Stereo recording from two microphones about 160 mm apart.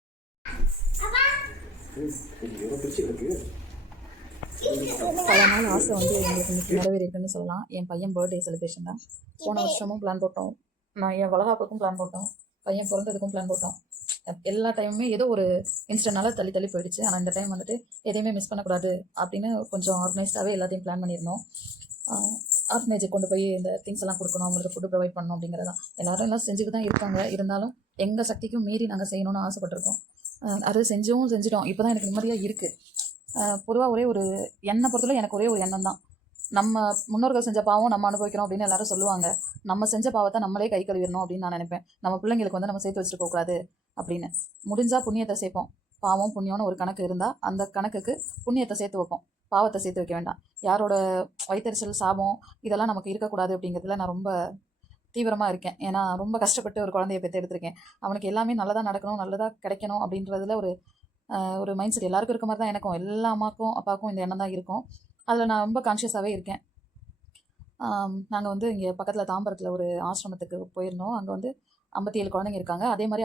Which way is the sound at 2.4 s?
5° left (ahead or behind).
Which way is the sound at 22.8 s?
30° right (ahead or behind).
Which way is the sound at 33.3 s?
15° right (ahead or behind).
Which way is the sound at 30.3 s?
45° right (ahead or behind).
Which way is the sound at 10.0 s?
20° right (ahead or behind).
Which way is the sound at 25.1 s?
20° right (ahead or behind).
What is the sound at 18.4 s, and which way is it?
Speech, 25° right (ahead or behind).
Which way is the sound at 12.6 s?
30° right (ahead or behind).